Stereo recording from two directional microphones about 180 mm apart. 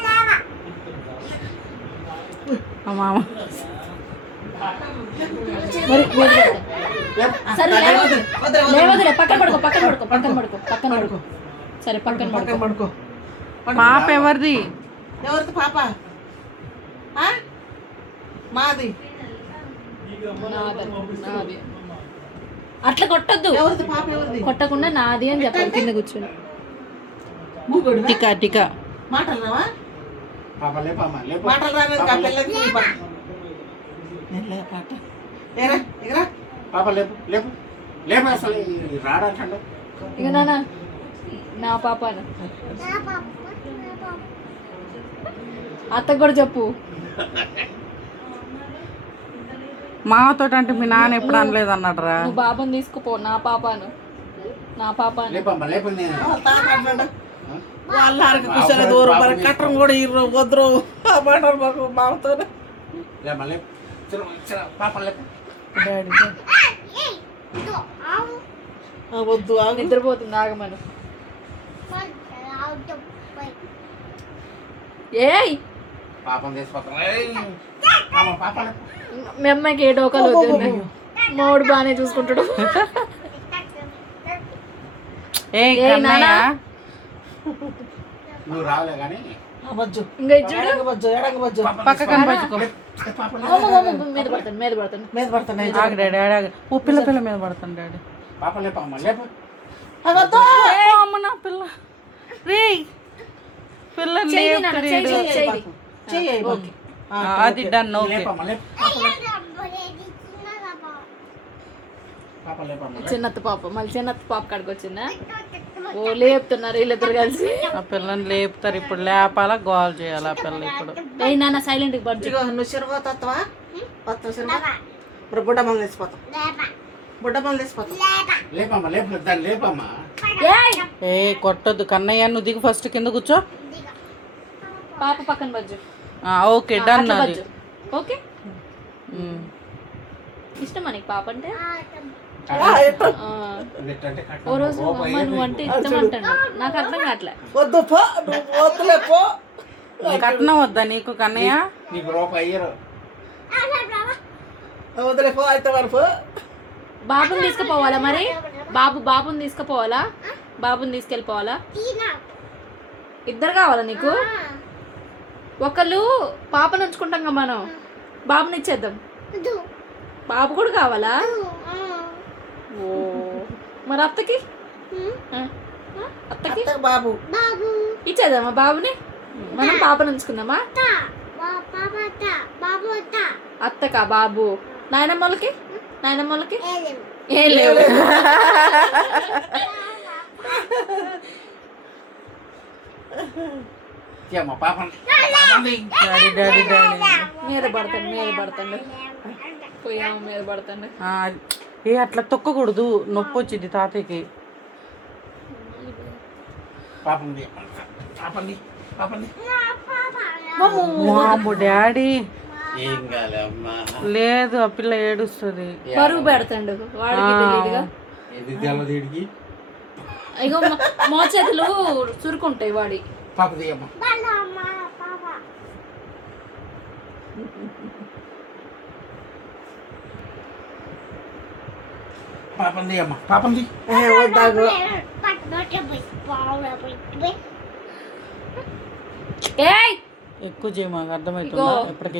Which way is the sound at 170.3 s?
15° right (ahead or behind).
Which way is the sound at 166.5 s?
10° right (ahead or behind).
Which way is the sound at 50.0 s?
10° left (ahead or behind).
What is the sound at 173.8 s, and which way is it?
A woman's voice, 15° right (ahead or behind).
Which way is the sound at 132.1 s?
25° left (ahead or behind).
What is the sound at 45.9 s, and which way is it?
Speech, 25° left (ahead or behind).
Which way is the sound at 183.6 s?
15° right (ahead or behind).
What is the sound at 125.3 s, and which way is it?
A woman's voice, 5° right (ahead or behind).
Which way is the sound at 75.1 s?
Centre (ahead or behind).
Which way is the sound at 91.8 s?
5° right (ahead or behind).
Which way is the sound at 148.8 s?
25° right (ahead or behind).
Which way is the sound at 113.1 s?
10° right (ahead or behind).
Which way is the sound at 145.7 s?
20° right (ahead or behind).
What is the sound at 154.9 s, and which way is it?
A man's voice, 25° right (ahead or behind).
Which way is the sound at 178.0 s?
15° right (ahead or behind).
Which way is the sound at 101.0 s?
5° right (ahead or behind).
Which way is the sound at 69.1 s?
35° left (ahead or behind).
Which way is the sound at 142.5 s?
10° right (ahead or behind).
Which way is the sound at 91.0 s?
30° left (ahead or behind).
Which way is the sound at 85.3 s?
5° right (ahead or behind).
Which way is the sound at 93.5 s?
20° left (ahead or behind).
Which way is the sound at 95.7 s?
10° right (ahead or behind).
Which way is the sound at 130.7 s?
20° left (ahead or behind).